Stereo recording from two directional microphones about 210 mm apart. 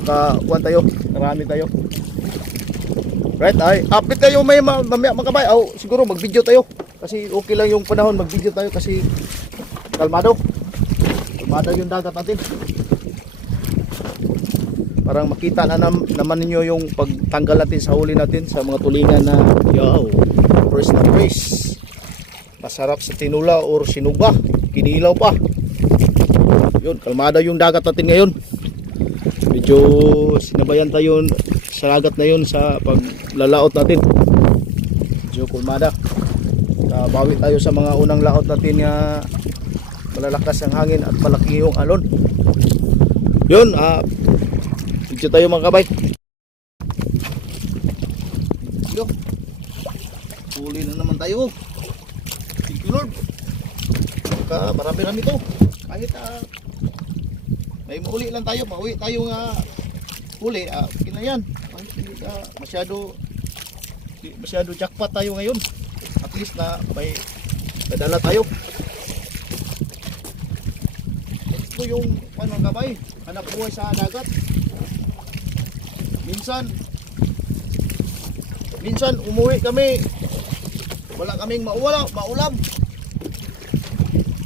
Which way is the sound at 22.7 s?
10° left (ahead or behind).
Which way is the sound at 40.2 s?
10° left (ahead or behind).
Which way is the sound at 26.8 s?
20° left (ahead or behind).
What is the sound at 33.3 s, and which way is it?
Speech, 25° left (ahead or behind).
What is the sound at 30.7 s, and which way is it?
Speech, 35° left (ahead or behind).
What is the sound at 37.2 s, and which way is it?
Speech, 25° left (ahead or behind).